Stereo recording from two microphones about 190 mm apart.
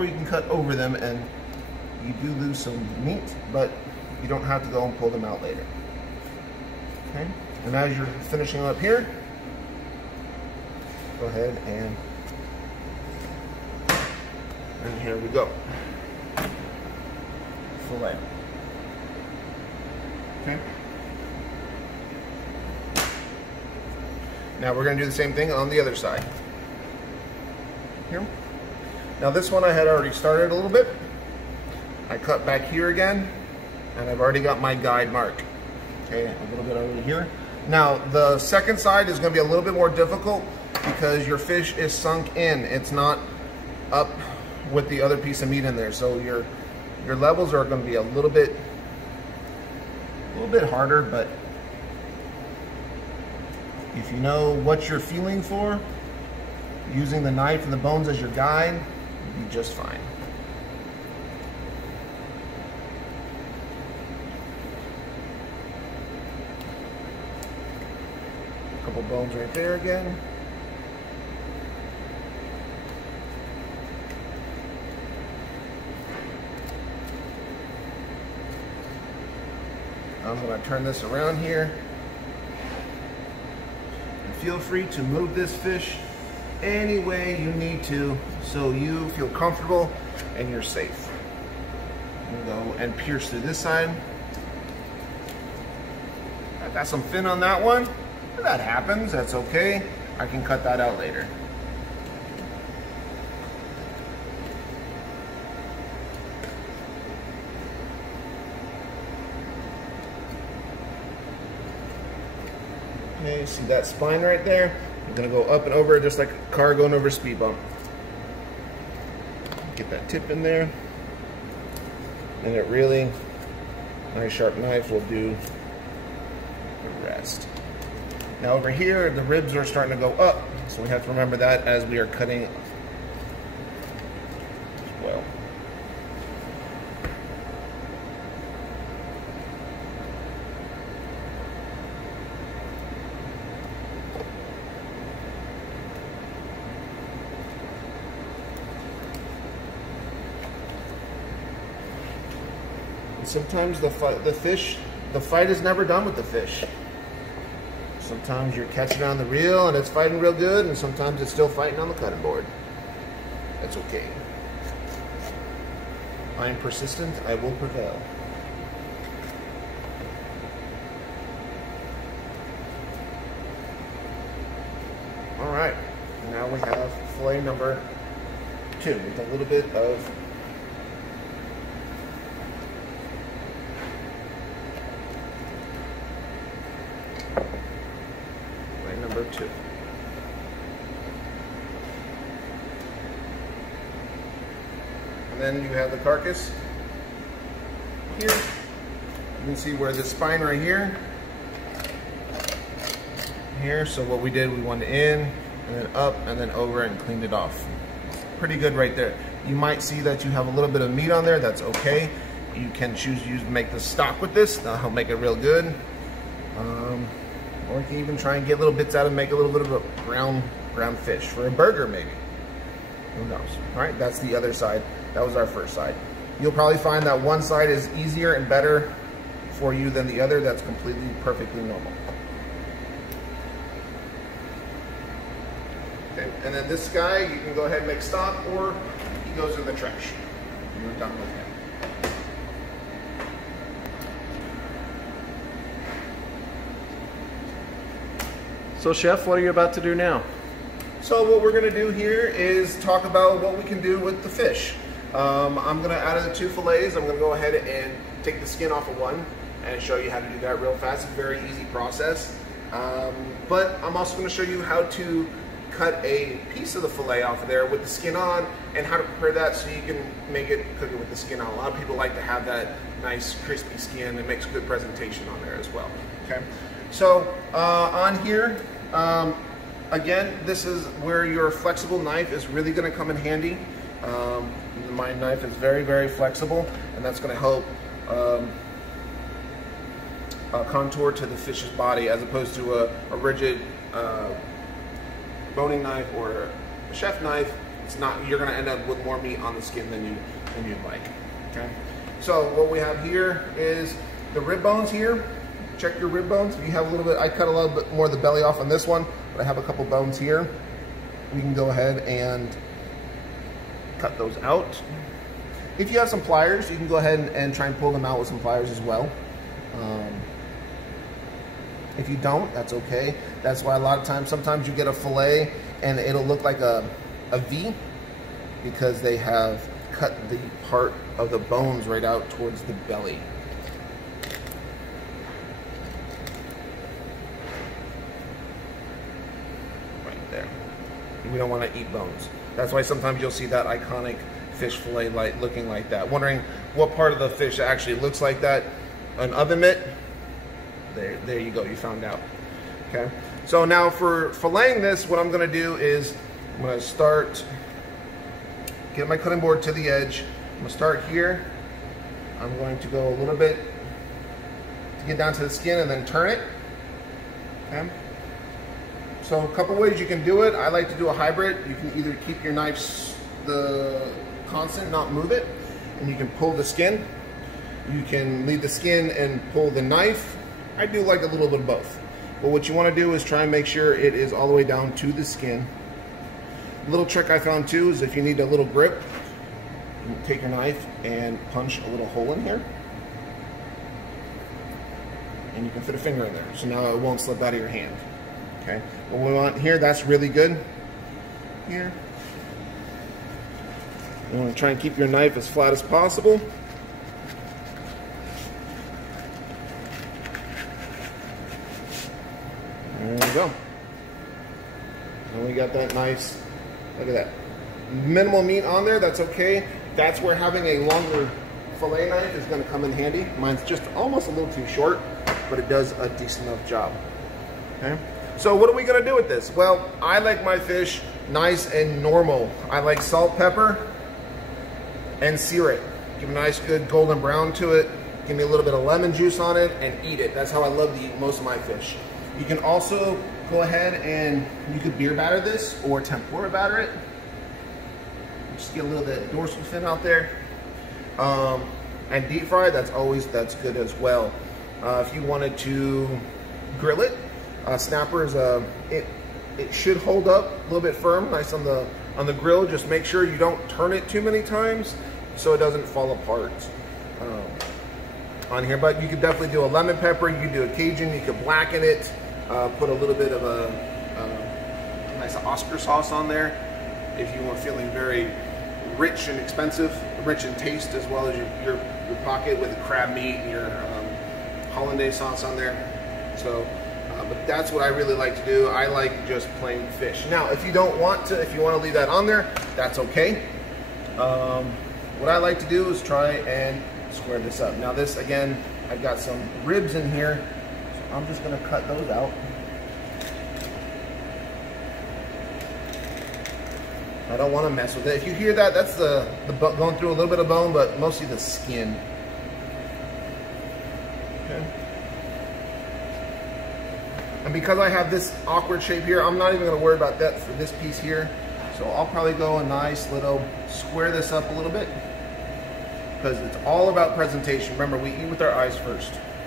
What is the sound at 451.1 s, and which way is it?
A man's voice, 10° right (ahead or behind).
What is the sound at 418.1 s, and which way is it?
Speech, 45° right (ahead or behind).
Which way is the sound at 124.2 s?
50° right (ahead or behind).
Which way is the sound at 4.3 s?
20° right (ahead or behind).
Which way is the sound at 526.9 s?
5° left (ahead or behind).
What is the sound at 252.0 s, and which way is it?
Speech, 5° right (ahead or behind).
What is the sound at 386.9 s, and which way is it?
A man's voice, 45° right (ahead or behind).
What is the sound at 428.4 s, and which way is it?
A man's voice, 10° right (ahead or behind).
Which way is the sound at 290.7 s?
5° left (ahead or behind).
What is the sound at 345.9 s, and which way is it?
A man's voice, 5° right (ahead or behind).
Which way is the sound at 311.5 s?
20° right (ahead or behind).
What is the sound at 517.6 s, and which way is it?
A man's voice, 10° right (ahead or behind).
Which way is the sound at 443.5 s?
50° right (ahead or behind).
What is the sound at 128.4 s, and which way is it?
A man's voice, 55° right (ahead or behind).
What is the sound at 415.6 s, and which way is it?
Speech, 40° right (ahead or behind).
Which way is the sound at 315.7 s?
20° right (ahead or behind).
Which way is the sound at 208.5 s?
10° right (ahead or behind).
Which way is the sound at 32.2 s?
10° left (ahead or behind).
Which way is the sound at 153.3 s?
40° right (ahead or behind).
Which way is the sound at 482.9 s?
5° left (ahead or behind).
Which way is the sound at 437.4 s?
Centre (ahead or behind).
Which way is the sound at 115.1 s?
50° right (ahead or behind).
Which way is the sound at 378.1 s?
45° right (ahead or behind).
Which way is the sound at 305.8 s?
Centre (ahead or behind).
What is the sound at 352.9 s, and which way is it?
A man's voice, 5° right (ahead or behind).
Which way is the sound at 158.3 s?
20° right (ahead or behind).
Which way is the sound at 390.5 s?
35° right (ahead or behind).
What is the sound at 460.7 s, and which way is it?
A man's voice, 15° right (ahead or behind).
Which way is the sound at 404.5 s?
40° right (ahead or behind).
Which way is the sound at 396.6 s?
45° right (ahead or behind).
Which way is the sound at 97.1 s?
5° right (ahead or behind).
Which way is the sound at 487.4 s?
Centre (ahead or behind).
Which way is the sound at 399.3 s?
50° right (ahead or behind).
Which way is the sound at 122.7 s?
50° right (ahead or behind).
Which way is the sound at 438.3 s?
20° right (ahead or behind).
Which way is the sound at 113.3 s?
40° right (ahead or behind).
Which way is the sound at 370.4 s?
5° left (ahead or behind).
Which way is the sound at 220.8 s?
15° right (ahead or behind).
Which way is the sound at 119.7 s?
55° right (ahead or behind).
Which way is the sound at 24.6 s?
Centre (ahead or behind).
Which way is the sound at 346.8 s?
10° left (ahead or behind).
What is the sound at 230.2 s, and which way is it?
A man's voice, 15° right (ahead or behind).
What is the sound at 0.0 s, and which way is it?
A man's voice, 10° right (ahead or behind).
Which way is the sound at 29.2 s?
15° right (ahead or behind).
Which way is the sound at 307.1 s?
25° right (ahead or behind).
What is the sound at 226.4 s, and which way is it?
A man's voice, 20° right (ahead or behind).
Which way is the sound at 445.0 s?
35° right (ahead or behind).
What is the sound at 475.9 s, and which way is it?
Speech, 5° left (ahead or behind).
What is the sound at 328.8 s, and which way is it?
Speech, 20° right (ahead or behind).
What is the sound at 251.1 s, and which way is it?
A man's voice, 20° left (ahead or behind).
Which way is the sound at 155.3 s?
25° right (ahead or behind).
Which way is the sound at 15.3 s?
5° right (ahead or behind).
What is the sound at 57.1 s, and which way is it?
Speech, 15° right (ahead or behind).